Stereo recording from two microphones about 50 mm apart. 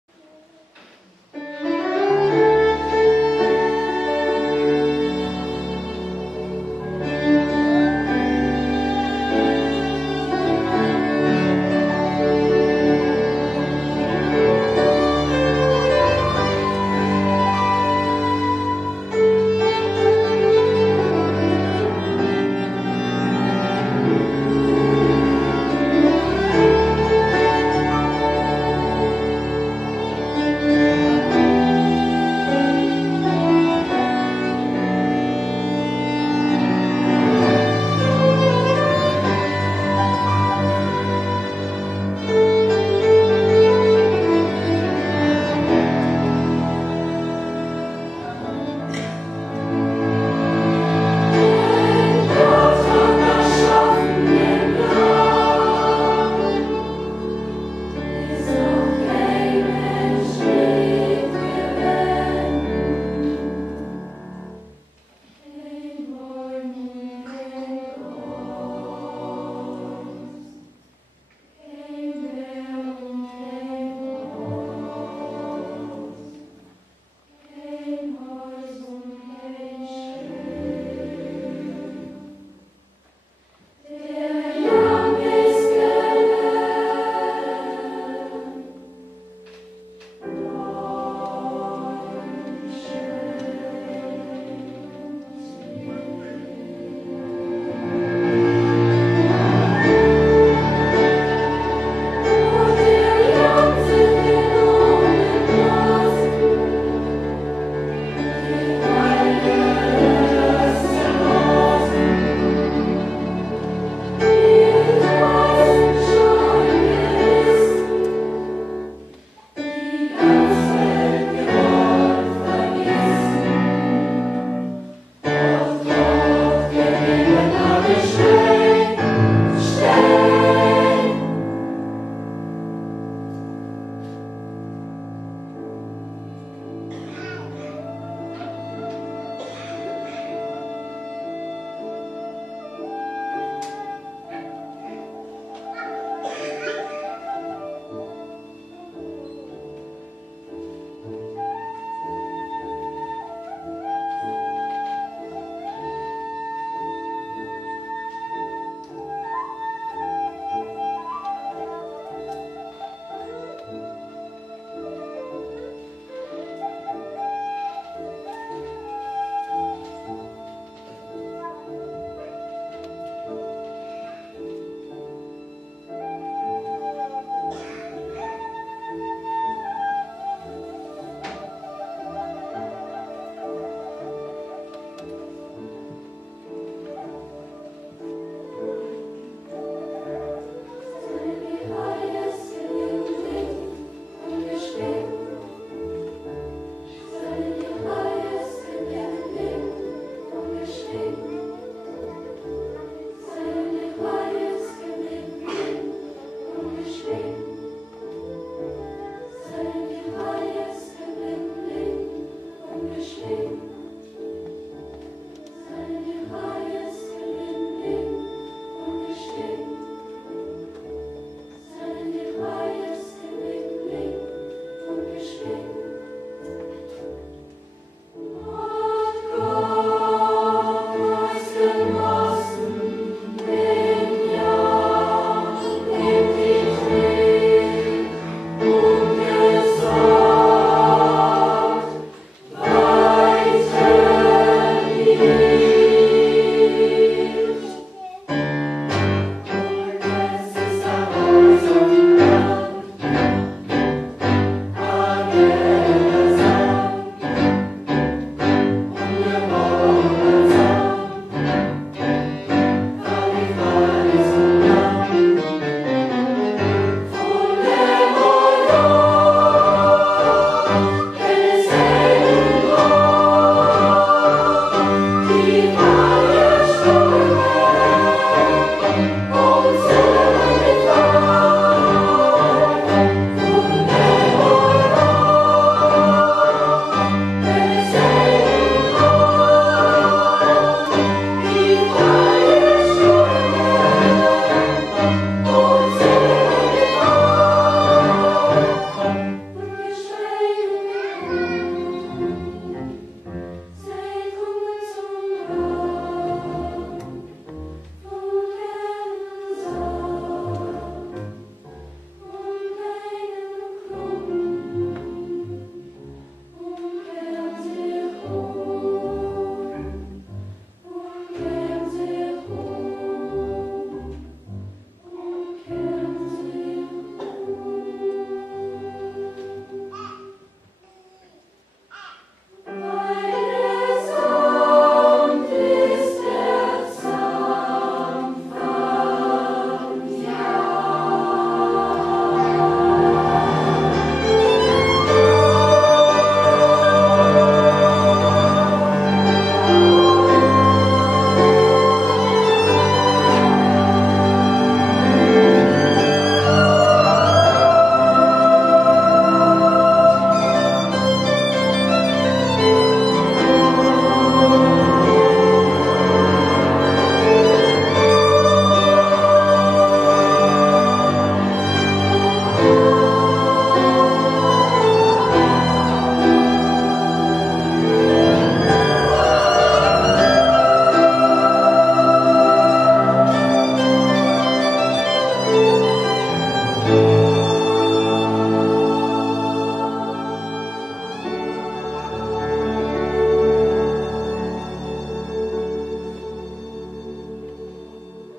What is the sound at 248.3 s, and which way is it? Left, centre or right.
Music, centre.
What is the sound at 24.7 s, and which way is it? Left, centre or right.
Music, centre.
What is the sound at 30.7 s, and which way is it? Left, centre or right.
Music, centre.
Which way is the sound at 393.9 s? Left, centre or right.
Centre.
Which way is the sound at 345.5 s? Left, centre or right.
Centre.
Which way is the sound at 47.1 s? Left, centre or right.
Centre.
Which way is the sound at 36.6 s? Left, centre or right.
Centre.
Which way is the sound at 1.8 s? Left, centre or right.
Centre.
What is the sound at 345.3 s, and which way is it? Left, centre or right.
Music, centre.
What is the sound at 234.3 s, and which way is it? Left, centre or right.
Music, centre.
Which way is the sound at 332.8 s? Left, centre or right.
Centre.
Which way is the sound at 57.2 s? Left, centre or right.
Centre.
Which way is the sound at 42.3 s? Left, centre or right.
Centre.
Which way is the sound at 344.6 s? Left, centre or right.
Centre.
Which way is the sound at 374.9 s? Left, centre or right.
Centre.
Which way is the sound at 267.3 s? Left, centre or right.
Centre.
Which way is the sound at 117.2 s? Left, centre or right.
Centre.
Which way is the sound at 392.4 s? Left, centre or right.
Centre.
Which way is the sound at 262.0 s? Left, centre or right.
Centre.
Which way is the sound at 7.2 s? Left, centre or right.
Centre.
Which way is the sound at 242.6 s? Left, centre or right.
Centre.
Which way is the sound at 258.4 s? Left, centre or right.
Centre.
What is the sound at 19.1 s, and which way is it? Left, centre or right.
Music, centre.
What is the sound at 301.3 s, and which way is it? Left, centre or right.
Music, centre.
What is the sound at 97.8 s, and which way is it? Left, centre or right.
Music, centre.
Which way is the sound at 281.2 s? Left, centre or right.
Centre.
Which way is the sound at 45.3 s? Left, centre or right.
Centre.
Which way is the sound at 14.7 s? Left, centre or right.
Centre.